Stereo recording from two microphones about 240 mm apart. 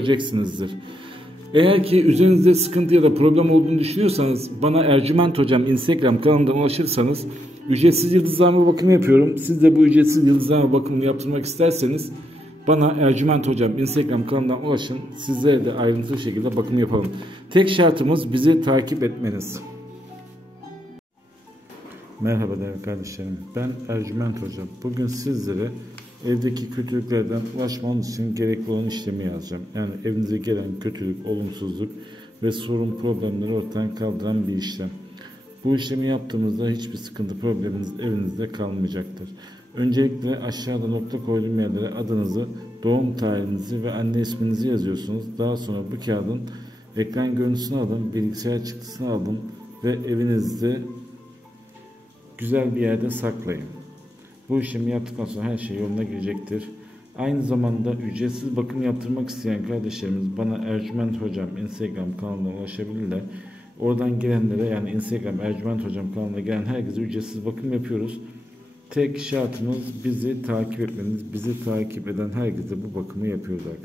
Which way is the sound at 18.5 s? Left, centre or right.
Centre.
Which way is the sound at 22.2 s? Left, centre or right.
Centre.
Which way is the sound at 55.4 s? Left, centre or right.
Centre.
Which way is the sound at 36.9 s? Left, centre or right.
Centre.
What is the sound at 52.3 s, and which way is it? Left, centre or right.
A man's voice, centre.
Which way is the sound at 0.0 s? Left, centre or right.
Centre.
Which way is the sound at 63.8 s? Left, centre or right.
Centre.